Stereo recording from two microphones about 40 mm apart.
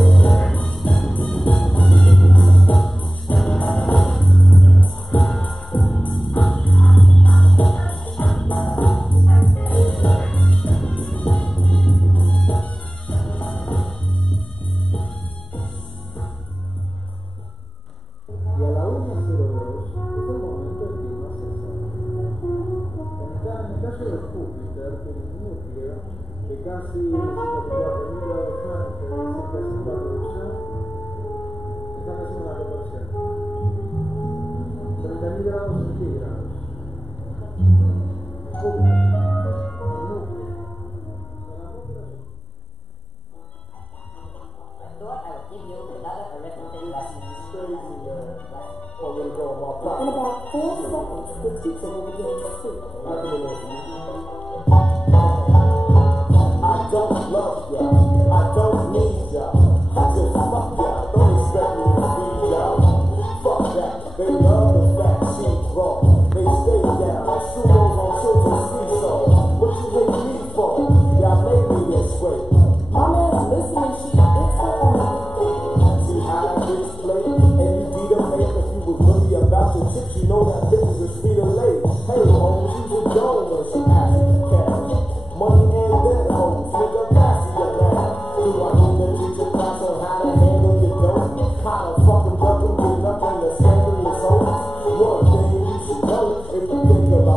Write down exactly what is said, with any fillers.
Casi cincuantaquattro mila elefanti, se questa è la produzione, sta facendo una proporzione. trentamila gradi centigradi. In about four seconds, the teacher will begin to speak. I don't love ya, I don't need ya, I just fuck ya, don't expect me to feed ya. Fuck that, they love the fat cheap raw, they stay down, like sumo on children's seesaw. What you hate me for? Y'all made me this way. My man is listening, she it's her own. See how that bitch play, and you beat her face if you was really about your chips, you know that bitch is a sweeter lady. Hey homies, you should go when she asks you to carry money and dead homies, nigga, pass me your man. Do I need to teach a class on how to handle your dope? How to fucking duck and get up in the scandalous homies? One thing you should know, if you think about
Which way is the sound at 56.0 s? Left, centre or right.
Centre.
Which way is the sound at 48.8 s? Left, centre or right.
Centre.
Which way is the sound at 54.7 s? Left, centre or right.
Left.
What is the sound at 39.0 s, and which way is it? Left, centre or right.
Music, centre.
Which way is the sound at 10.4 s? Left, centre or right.
Left.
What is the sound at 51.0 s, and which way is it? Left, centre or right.
Music, left.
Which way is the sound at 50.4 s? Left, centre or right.
Left.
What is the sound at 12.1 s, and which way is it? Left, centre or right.
Music, left.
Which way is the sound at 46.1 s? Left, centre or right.
Centre.